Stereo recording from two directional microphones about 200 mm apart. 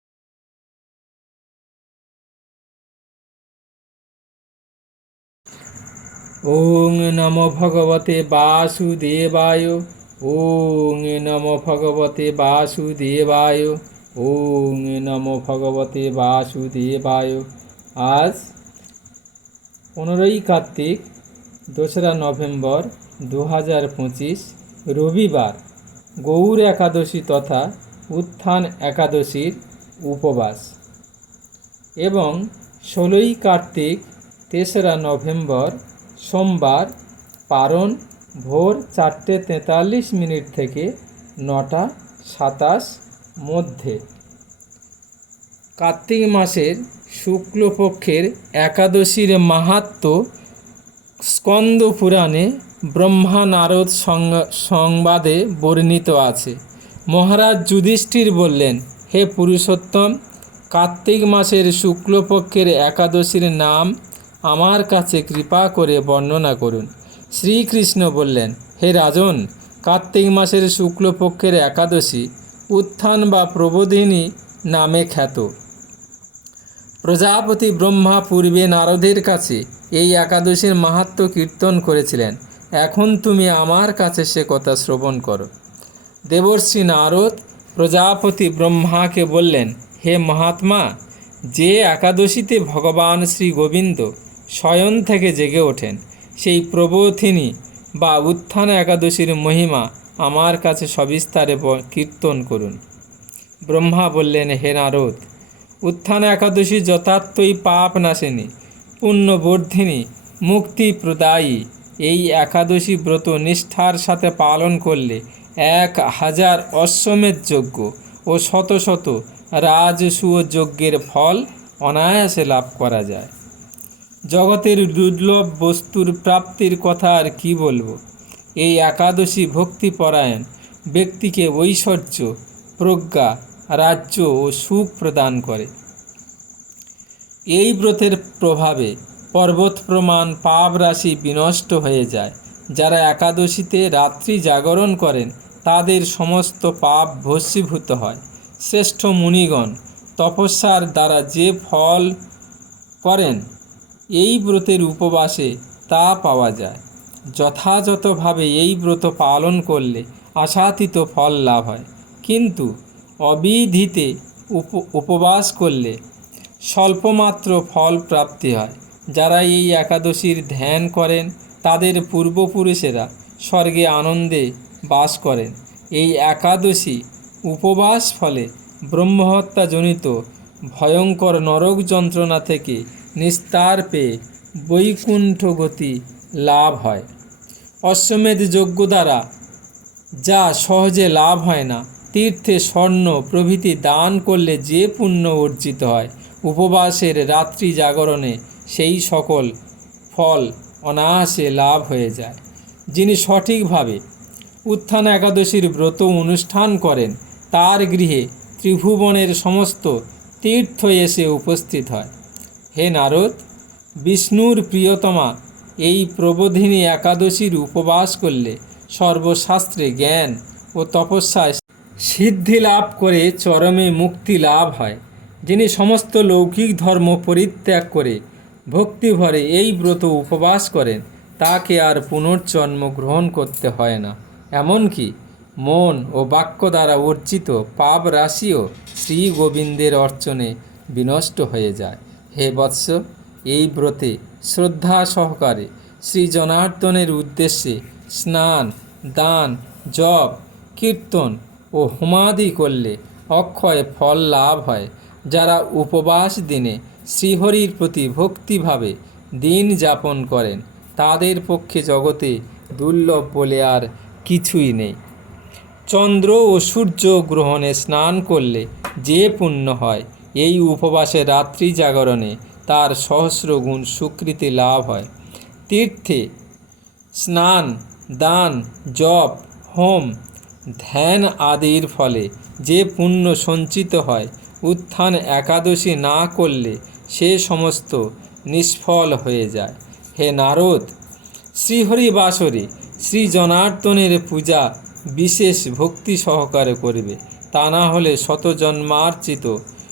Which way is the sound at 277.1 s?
45° right (ahead or behind).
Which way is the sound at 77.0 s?
45° right (ahead or behind).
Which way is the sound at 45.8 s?
40° right (ahead or behind).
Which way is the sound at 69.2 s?
40° right (ahead or behind).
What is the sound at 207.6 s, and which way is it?
Speech, 45° right (ahead or behind).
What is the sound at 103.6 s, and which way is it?
Speech, 45° right (ahead or behind).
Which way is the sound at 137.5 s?
45° right (ahead or behind).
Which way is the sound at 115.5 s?
45° right (ahead or behind).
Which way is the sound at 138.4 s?
45° right (ahead or behind).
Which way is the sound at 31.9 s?
35° right (ahead or behind).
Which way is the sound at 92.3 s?
45° right (ahead or behind).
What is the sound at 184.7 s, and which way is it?
Speech, 45° right (ahead or behind).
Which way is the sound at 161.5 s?
45° right (ahead or behind).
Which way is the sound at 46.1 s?
45° right (ahead or behind).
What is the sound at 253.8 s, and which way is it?
A man's voice, 45° right (ahead or behind).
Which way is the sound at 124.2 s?
45° right (ahead or behind).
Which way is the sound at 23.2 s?
35° right (ahead or behind).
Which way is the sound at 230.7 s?
45° right (ahead or behind).